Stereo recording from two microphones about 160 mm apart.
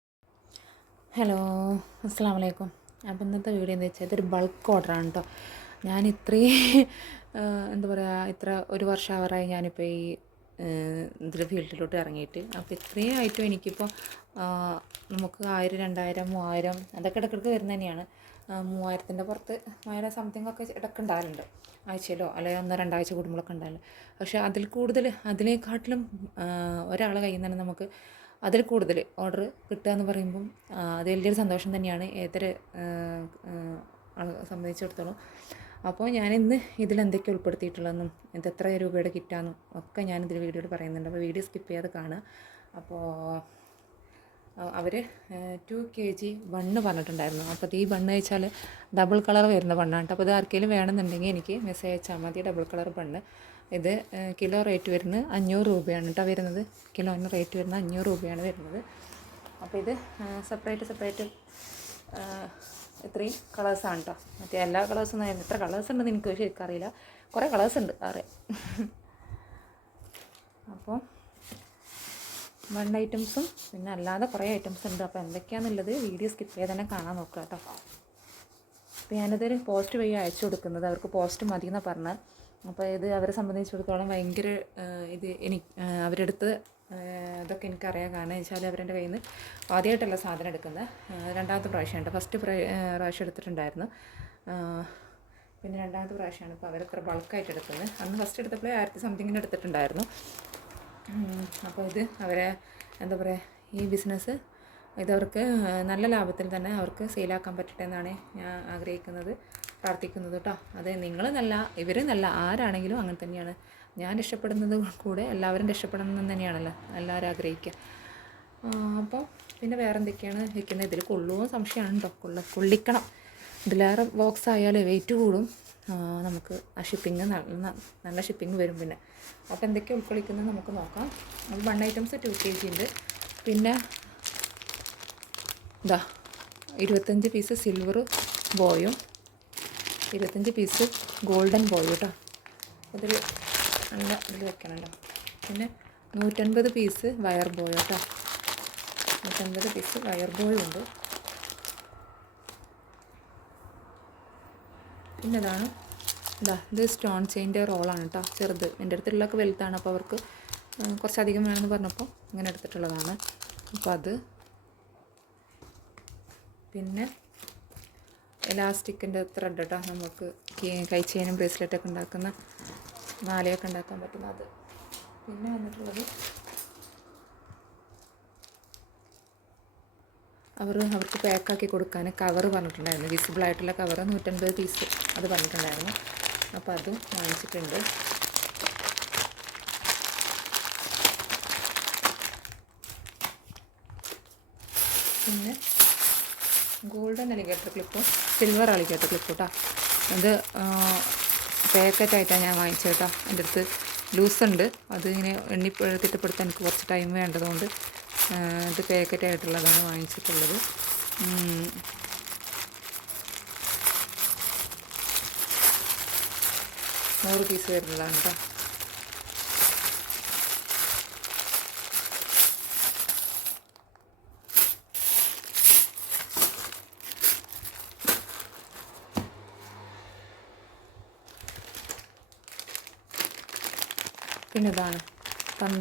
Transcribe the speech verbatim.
Hello, അസ്സലാമു അലൈക്കും. അപ്പോൾ ഇന്നത്തെ വീഡിയോ എന്താ വെച്ചാൽ ഇതൊരു ബൾക്ക് ഓർഡറാണ് കേട്ടോ. ഞാൻ ഇത്രയും എന്താ പറയുക ഇത്ര ഒരു വർഷം ആവറായി ഞാനിപ്പോൾ ഈ ഇതിൽ ഫീൽഡിലോട്ട് ഇറങ്ങിയിട്ട്. അപ്പോൾ ഇത്രയും ആയിട്ടും എനിക്കിപ്പോൾ നമുക്ക് ആയിരം രണ്ടായിരം മൂവായിരം അതൊക്കെ ഇടയ്ക്കിടയ്ക്ക് വരുന്നത് തന്നെയാണ്. മൂവായിരത്തിൻ്റെ പുറത്ത് മൂവായിരം സംതിങ് ഒക്കെ ഇടയ്ക്ക് ഉണ്ടാകലുണ്ട്, ആഴ്ചയിലോ അല്ലെങ്കിൽ ഒന്നോ രണ്ടാഴ്ച കൂടുമ്പോഴൊക്കെ ഉണ്ടാകലുണ്ട്. പക്ഷേ അതിൽ കൂടുതൽ അതിനെക്കാട്ടിലും ഒരാളെ കയ്യിൽ നിന്ന് തന്നെ നമുക്ക് അതിൽ കൂടുതൽ ഓർഡർ കിട്ടുക എന്ന് പറയുമ്പം അത് വലിയൊരു സന്തോഷം തന്നെയാണ് ഏതൊരു സംബന്ധിച്ചിടത്തോളം. അപ്പോൾ ഞാനിന്ന് ഇതിലെന്തൊക്കെ ഉൾപ്പെടുത്തിയിട്ടുള്ളതെന്നും ഇത് എത്ര രൂപയുടെ കിറ്റാന്നും ഒക്കെ ഞാനിതിൽ വീഡിയോയിൽ പറയുന്നുണ്ട്. അപ്പോൾ വീഡിയോ സ്കിപ്പ് ചെയ്യാതെ കാണുക. അപ്പോൾ അവർ ടു കെ ജി ബണ്ണ് പറഞ്ഞിട്ടുണ്ടായിരുന്നു. അപ്പോൾ ഈ ബണ്ണ് വെച്ചാൽ ഡബിൾ കളർ വരുന്ന ബണ്ണാണ്. അപ്പോൾ ഇത് ആർക്കെങ്കിലും വേണമെന്നുണ്ടെങ്കിൽ എനിക്ക് മെസ്സേജ് അയച്ചാൽ മതി. ഡബിൾ കളർ ബണ്ണ് ഇത് കിലോ റേറ്റ് വരുന്നത് അഞ്ഞൂറ് രൂപയാണ് കേട്ടോ വരുന്നത്. കിലോന് റേറ്റ് വരുന്നത് അഞ്ഞൂറ് രൂപയാണ് വരുന്നത്. അപ്പോൾ ഇത് സെപ്പറേറ്റ് സെപ്പറേറ്റ് ഇത്രയും കളേഴ്സാണ് കേട്ടോ. മറ്റേ എല്ലാ കളേഴ്സൊന്നും ആയിരുന്നു. എത്ര കളേഴ്സ് ഉണ്ടെന്ന് എനിക്ക് ശരിക്കും അറിയില്ല. കുറേ കളേഴ്സ് ഉണ്ട് അറിയാം. അപ്പോൾ വൺ ഐറ്റംസും പിന്നെ അല്ലാതെ കുറേ ഐറ്റംസ് ഉണ്ട്. അപ്പോൾ എന്തൊക്കെയാണെന്നുള്ളത് വീഡിയോ സ്കിപ്പ് ചെയ്ത് തന്നെ കാണാൻ നോക്കുക കേട്ടോ. അപ്പോൾ ഞാനിതൊരു പോസ്റ്റ് വഴി അയച്ചു കൊടുക്കുന്നത്. അവർക്ക് പോസ്റ്റ് മതി എന്നാണ് പറഞ്ഞത്. അപ്പോൾ ഇത് അവരെ സംബന്ധിച്ചിടത്തോളം ഭയങ്കര ഇത് എനിക്ക് അവരെടുത്ത് ഇതൊക്കെ എനിക്കറിയാം. കാരണം വെച്ചാൽ അവരുടെ കയ്യിൽ നിന്ന് ആദ്യമായിട്ടല്ല സാധനം എടുക്കുന്നത്, രണ്ടാമത്തെ പ്രാവശ്യമുണ്ട്. ഫസ്റ്റ് പ്രാവശ്യം എടുത്തിട്ടുണ്ടായിരുന്നു, പിന്നെ രണ്ടാമത്തെ പ്രാവശ്യമാണ് ഇപ്പോൾ അവരത്ര ബൾക്കായിട്ട് എടുക്കുന്നത്. അന്ന് ഫസ്റ്റ് എടുത്തപ്പോഴേ ആയിരത്തി സംതിങ്ങിന് എടുത്തിട്ടുണ്ടായിരുന്നു. അപ്പോൾ ഇത് അവരെ എന്താ പറയുക ഈ ബിസിനസ് ഇതവർക്ക് നല്ല ലാഭത്തിൽ തന്നെ അവർക്ക് സെയിലാക്കാൻ പറ്റട്ടെ എന്നാണ് ഞാൻ ആഗ്രഹിക്കുന്നത്, പ്രാർത്ഥിക്കുന്നത് കേട്ടോ. അത് നിങ്ങൾ നല്ല ഇവർ നല്ല ആരാണെങ്കിലും അങ്ങനെ തന്നെയാണ്. ഞാൻ രക്ഷപ്പെടുന്നത് കൂടെ എല്ലാവരും രക്ഷപ്പെടണം തന്നെയാണല്ലോ എല്ലാവരും ആഗ്രഹിക്കുക. അപ്പോൾ പിന്നെ വേറെ എന്തൊക്കെയാണ് വെക്കുന്നത് ഇതിൽ കൊള്ളുമോ സംശയമാണ് കേട്ടോ. കൊള്ള കൊള്ളിക്കണം ഇതിലേറെ ബോക്സ് ആയാൽ വെയിറ്റ് കൂടും, നമുക്ക് ആ ഷിപ്പിങ് നല്ല നല്ല ഷിപ്പിങ് വരും. പിന്നെ അപ്പോൾ എന്തൊക്കെ ഉൾക്കൊള്ളിക്കുന്നത് നമുക്ക് നോക്കാം. അപ്പോൾ one items to K G ഉണ്ട്. പിന്നെ ഇതാ ഇരുപത്തഞ്ച് പീസ് സിൽവർ ബോയും ഇരുപത്തഞ്ച് പീസ് ഗോൾഡൻ ബോയ് കേട്ടോ. അതൊരു നല്ല ഇതിൽ വെക്കണമല്ലോ. പിന്നെ നൂറ്റൻപത് പീസ് വയർ ബോയ് കേട്ടോ. നൂറ്റൻപത് പീസ് വയർ ബോയും ഉണ്ട്. പിന്നെ ഇതാണ് ഇതാ ഇത് സ്റ്റോൺ ചെയിൻ്റെ റോളാണ് കേട്ടോ. ചെറുത് എൻ്റെ അടുത്തുള്ളതൊക്കെ വലുതാണ്. അപ്പോൾ അവർക്ക് കുറച്ചധികം വേണമെന്ന് പറഞ്ഞപ്പോൾ ഇങ്ങനെ എടുത്തിട്ടുള്ളതാണ്. അപ്പോൾ അത് പിന്നെ എലാസ്റ്റിക്കിൻ്റെ ത്രെഡ് കേട്ടോ. നമുക്ക് കൈ ചെയിനും ബ്രേസ്ലെറ്റൊക്കെ ഉണ്ടാക്കുന്ന മാലയൊക്കെ ഉണ്ടാക്കാൻ പറ്റുന്ന അത്. പിന്നെ വന്നിട്ടുള്ളത് അവർ അവർക്ക് പാക്കാക്കി കൊടുക്കാൻ കവർ പറഞ്ഞിട്ടുണ്ടായിരുന്നു. വിസിബിളായിട്ടുള്ള കവർ നൂറ്റൻപത് പീസ് അത് പറഞ്ഞിട്ടുണ്ടായിരുന്നു. അപ്പോൾ അതും വാങ്ങിച്ചിട്ടുണ്ട്. പിന്നെ golden alligator ക്ലിപ്പും silver alligator clip കേട്ടോ. അത് പാക്കറ്റായിട്ടാണ് ഞാൻ വാങ്ങിച്ചത് കേട്ടോ. എൻ്റെ അടുത്ത് ലൂസുണ്ട്, അത് ഇങ്ങനെ എണ്ണി തിട്ടപ്പെടുത്താൻ എനിക്ക് കുറച്ച് ടൈം വേണ്ടതുകൊണ്ട് ഇത് പാക്കറ്റായിട്ടുള്ളതാണ് വാങ്ങിച്ചിട്ടുള്ളത്. നൂറ് പീസ് വരുന്നതാണ് കേട്ടോ. പിന്നെ ഇതാണ്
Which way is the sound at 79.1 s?
10° left (ahead or behind).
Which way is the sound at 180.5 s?
50° right (ahead or behind).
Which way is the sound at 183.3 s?
65° right (ahead or behind).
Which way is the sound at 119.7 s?
70° right (ahead or behind).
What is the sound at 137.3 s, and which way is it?
Speech, 55° right (ahead or behind).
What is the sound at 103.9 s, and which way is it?
A woman's voice, 65° right (ahead or behind).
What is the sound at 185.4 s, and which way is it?
Speech, 15° left (ahead or behind).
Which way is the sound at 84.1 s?
85° right.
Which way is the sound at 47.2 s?
45° right (ahead or behind).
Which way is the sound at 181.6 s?
70° right (ahead or behind).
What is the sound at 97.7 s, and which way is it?
Speech, 50° right (ahead or behind).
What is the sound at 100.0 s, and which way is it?
Speech, 40° right (ahead or behind).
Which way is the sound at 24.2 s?
55° right (ahead or behind).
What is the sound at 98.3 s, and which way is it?
A woman's voice, 70° right (ahead or behind).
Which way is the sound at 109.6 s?
70° right (ahead or behind).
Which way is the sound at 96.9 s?
90° right.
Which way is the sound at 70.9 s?
15° right (ahead or behind).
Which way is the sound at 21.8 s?
60° right (ahead or behind).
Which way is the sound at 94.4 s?
70° right (ahead or behind).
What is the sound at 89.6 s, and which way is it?
A woman's voice, 55° right (ahead or behind).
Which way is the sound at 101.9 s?
75° right (ahead or behind).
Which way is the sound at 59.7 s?
Centre (ahead or behind).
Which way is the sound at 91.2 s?
65° right (ahead or behind).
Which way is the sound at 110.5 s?
70° right (ahead or behind).